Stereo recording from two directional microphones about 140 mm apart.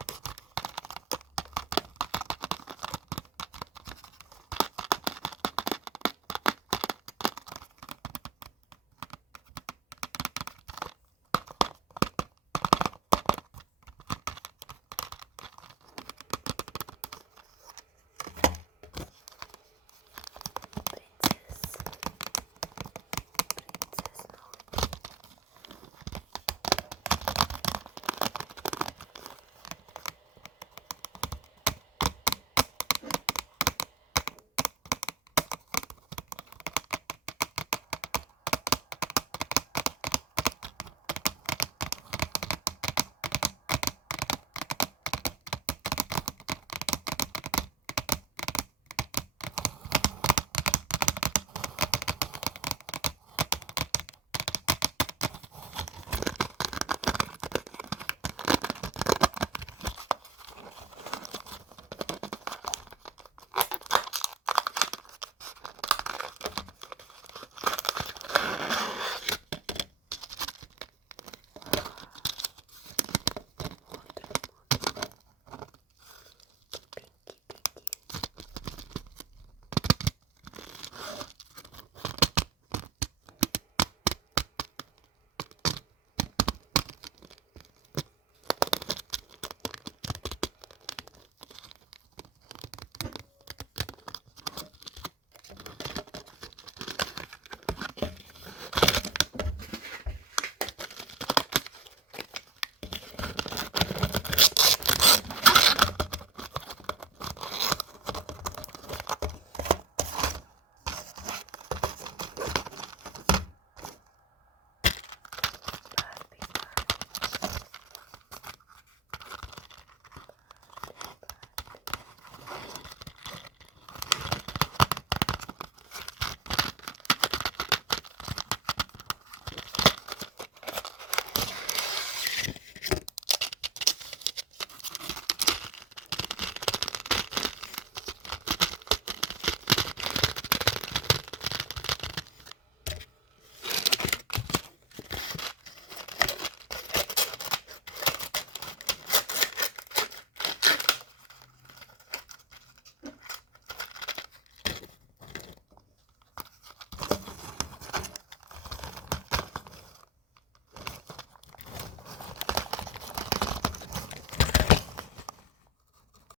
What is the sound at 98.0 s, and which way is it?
Tearing, centre (ahead or behind).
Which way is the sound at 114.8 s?
55° left (ahead or behind).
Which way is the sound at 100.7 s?
Centre (ahead or behind).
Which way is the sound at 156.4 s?
10° left (ahead or behind).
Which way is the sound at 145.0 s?
35° left (ahead or behind).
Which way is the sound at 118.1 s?
10° left (ahead or behind).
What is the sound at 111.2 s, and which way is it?
Tearing, 30° right (ahead or behind).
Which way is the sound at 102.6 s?
5° right (ahead or behind).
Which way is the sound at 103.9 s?
10° right (ahead or behind).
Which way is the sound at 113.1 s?
30° right (ahead or behind).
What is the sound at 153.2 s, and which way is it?
Crumpling, 30° left (ahead or behind).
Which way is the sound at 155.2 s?
65° left (ahead or behind).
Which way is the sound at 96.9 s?
5° right (ahead or behind).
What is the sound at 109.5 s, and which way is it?
Chopping, 45° right (ahead or behind).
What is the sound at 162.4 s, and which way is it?
Clip-clop, 20° right (ahead or behind).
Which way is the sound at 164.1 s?
55° left (ahead or behind).